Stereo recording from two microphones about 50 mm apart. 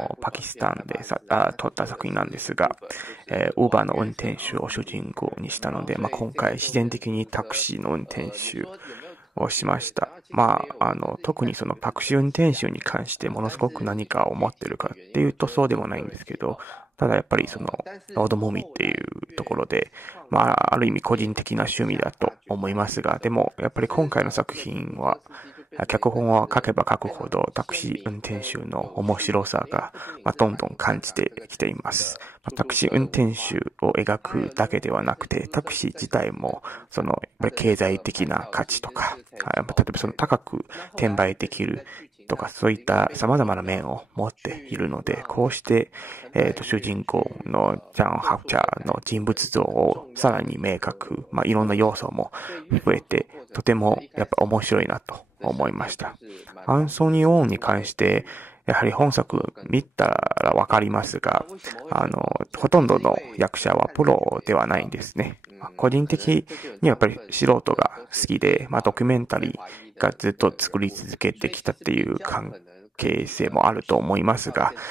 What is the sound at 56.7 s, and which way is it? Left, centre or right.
Speech, right.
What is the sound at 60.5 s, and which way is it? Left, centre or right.
Speech, right.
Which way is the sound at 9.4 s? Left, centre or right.
Right.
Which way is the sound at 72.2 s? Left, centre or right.
Right.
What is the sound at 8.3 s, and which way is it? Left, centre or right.
Speech, right.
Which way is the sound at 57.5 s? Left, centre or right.
Right.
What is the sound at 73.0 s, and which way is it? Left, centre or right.
Speech, right.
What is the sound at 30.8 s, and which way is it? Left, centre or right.
Speech, right.